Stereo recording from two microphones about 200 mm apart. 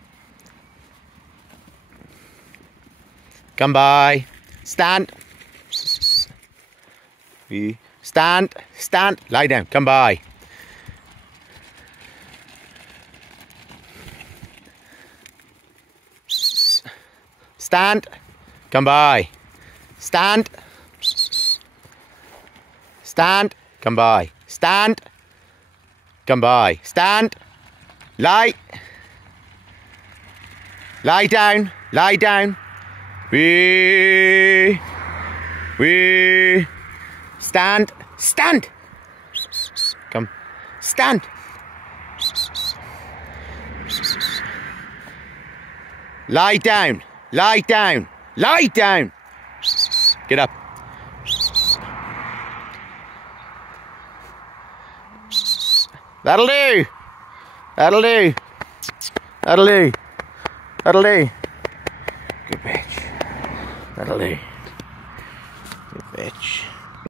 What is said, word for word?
Come by. Stand. Stand. Stand. Lie down. Come by. Stand. Come by. Stand. Stand. Come by. Stand. Come by. Stand. Lie. Lie down. Lie down. Wee. Wee. Stand. Stand. Come. Stand. Lie down. Lie down. Lie down. Get up. That'll do. That'll do. That'll do. That'll do. Good bitch. That'll do. Good bitch.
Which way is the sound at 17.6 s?
Centre (ahead or behind).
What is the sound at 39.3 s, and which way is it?
Bird, 10° left (ahead or behind).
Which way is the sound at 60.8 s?
10° left (ahead or behind).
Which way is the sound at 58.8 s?
5° left (ahead or behind).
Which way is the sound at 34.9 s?
60° left (ahead or behind).